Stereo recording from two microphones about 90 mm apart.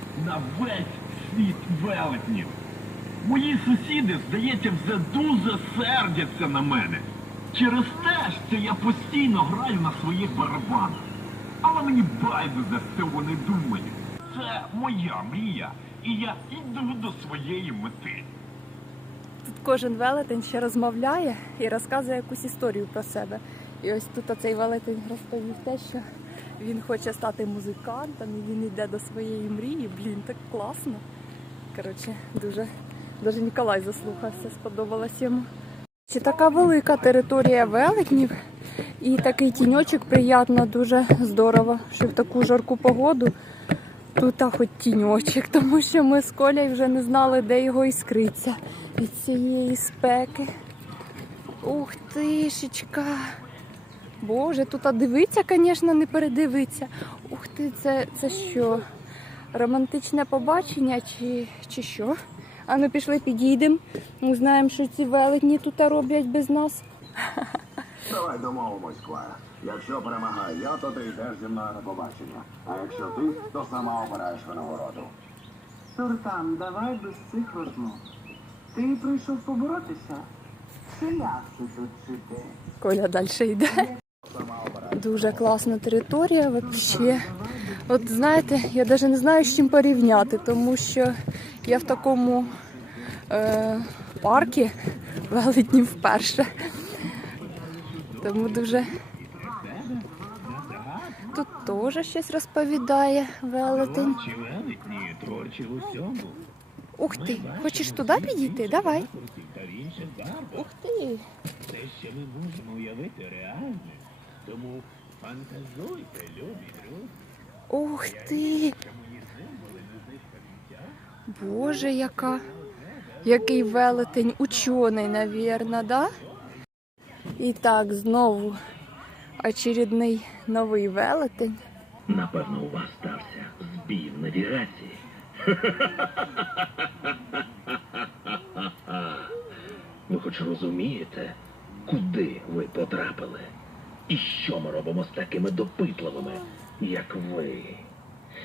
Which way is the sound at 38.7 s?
20° left (ahead or behind).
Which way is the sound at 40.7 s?
35° left (ahead or behind).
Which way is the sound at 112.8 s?
90° right.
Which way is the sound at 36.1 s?
30° left (ahead or behind).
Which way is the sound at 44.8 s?
20° left (ahead or behind).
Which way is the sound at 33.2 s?
30° left (ahead or behind).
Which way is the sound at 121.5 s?
Centre (ahead or behind).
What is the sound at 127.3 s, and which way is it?
Speech, 40° left (ahead or behind).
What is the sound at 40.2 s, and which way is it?
Speech, 20° left (ahead or behind).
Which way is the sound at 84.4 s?
60° right (ahead or behind).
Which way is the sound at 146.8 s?
40° left (ahead or behind).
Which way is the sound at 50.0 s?
20° left (ahead or behind).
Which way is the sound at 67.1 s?
20° left (ahead or behind).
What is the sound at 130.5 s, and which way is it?
Speech, 20° left (ahead or behind).